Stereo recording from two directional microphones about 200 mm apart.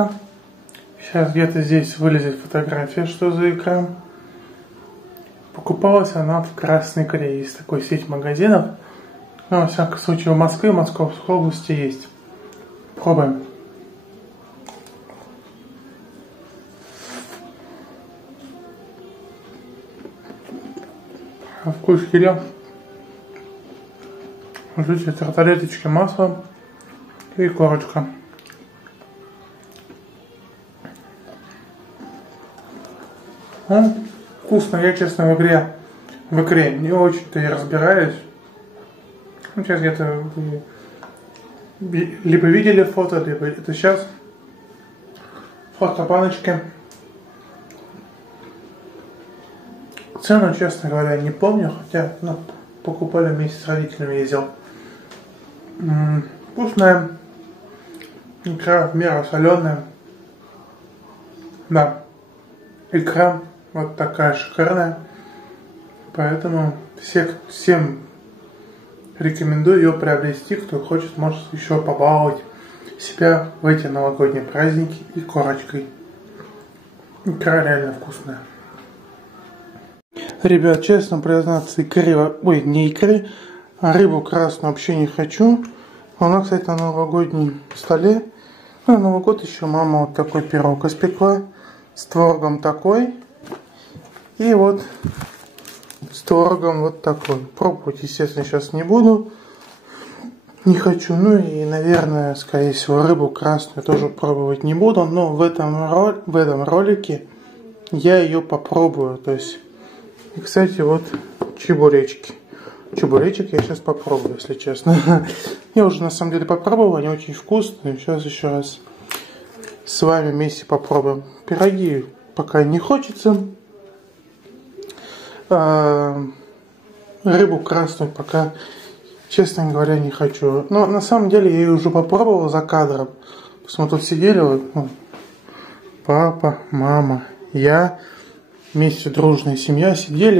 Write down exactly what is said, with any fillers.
Сейчас где-то здесь вылезет фотография, что за экран. Покупалась она в Красной Корее. Есть такой сеть магазинов. Но, во всяком случае, в Москве, в Московской области есть. Пробуем. Вкус филе. Ждите тарталеточки, масло и корочка. Ну, вкусно. Я, честно, в игре, в икре не очень-то и разбираюсь. Ну, сейчас где-то вы либо видели фото, либо это сейчас фото баночки. Цену, честно говоря, не помню, хотя ну, покупали вместе с родителями, ездил. М-м, вкусная, икра в меру соленая. Да, икра вот такая шикарная, поэтому всех, всем рекомендую ее приобрести, кто хочет, может еще побаловать себя в эти новогодние праздники и корочкой. Икра реально вкусная. Ребят, честно признаться, икры, ой, не икры, а рыбу красную вообще не хочу. Она, кстати, на новогоднем столе. Ну, на Новый год еще мама вот такой пирог испекла. С творогом такой. И вот с творогом вот такой. Пробовать, естественно, сейчас не буду. Не хочу. Ну и, наверное, скорее всего, рыбу красную тоже пробовать не буду. Но в этом, роль, в этом ролике я ее попробую. То есть... И, кстати, вот чебуречки. Чебуречек я сейчас попробую, если честно. Я уже на самом деле попробовал, они очень вкусные. Сейчас еще раз с вами вместе попробуем. Пироги пока не хочется. А, рыбу красную пока, честно говоря, не хочу. Но на самом деле я ее уже попробовал за кадром. Мы тут сидели, вот, ну, папа, мама, я. Вместе дружная семья сидели.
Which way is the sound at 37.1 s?
20° right (ahead or behind).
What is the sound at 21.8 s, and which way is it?
Speech, 5° right (ahead or behind).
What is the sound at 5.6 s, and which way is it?
Speech, 10° right (ahead or behind).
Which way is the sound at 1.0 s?
10° right (ahead or behind).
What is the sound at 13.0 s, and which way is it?
Speech, 10° right (ahead or behind).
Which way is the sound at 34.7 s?
15° right (ahead or behind).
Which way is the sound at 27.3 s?
10° right (ahead or behind).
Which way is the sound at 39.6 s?
15° right (ahead or behind).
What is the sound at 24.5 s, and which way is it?
Speech, 10° right (ahead or behind).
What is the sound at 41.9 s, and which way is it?
Speech, 15° right (ahead or behind).